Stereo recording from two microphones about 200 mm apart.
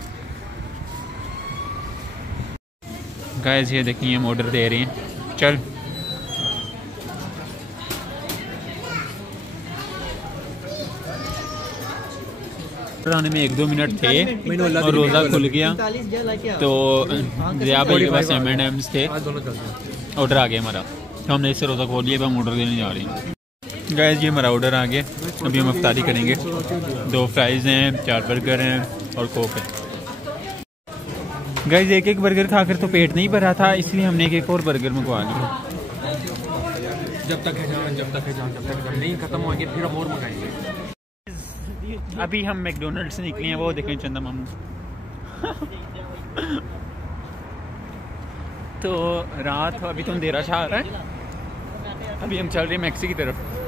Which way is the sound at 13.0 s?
10° right (ahead or behind).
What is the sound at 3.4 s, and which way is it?
Speech, 5° right (ahead or behind).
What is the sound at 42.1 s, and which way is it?
Speech, 10° right (ahead or behind).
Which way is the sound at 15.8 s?
55° left (ahead or behind).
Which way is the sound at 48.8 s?
10° right (ahead or behind).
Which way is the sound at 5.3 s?
5° right (ahead or behind).